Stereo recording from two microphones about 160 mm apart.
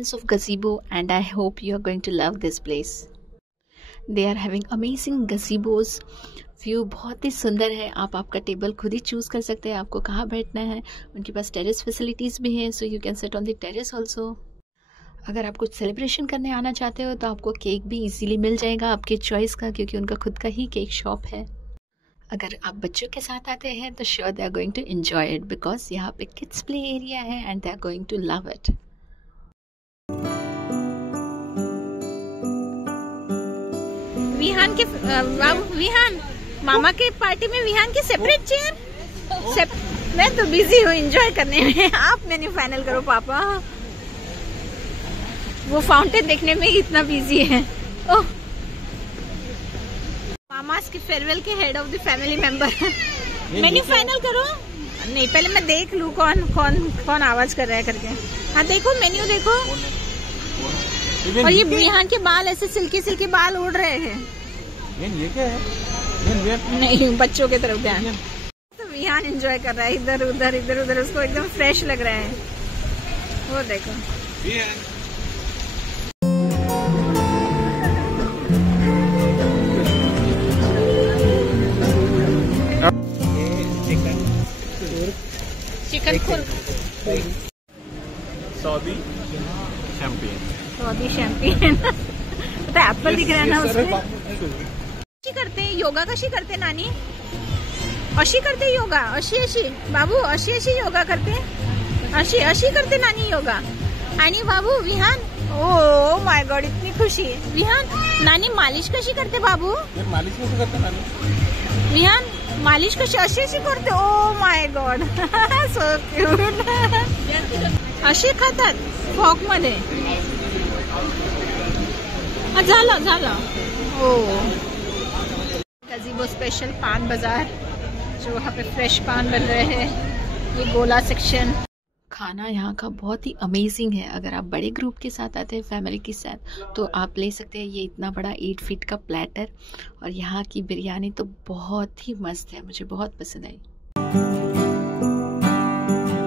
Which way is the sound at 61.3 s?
25° right (ahead or behind).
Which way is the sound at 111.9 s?
25° right (ahead or behind).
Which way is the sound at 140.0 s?
40° right (ahead or behind).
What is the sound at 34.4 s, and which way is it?
Speech, 5° left (ahead or behind).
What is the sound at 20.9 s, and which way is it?
Speech, 40° right (ahead or behind).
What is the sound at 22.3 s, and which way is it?
A woman's voice, 60° right (ahead or behind).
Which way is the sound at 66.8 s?
30° right (ahead or behind).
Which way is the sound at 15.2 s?
40° right (ahead or behind).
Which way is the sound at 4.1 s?
45° right (ahead or behind).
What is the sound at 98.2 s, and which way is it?
A woman's voice, 15° right (ahead or behind).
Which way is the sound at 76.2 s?
Centre (ahead or behind).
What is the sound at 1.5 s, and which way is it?
A woman's voice, 40° right (ahead or behind).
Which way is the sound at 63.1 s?
20° right (ahead or behind).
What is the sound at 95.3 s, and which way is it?
A woman's voice, 15° right (ahead or behind).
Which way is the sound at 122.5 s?
30° right (ahead or behind).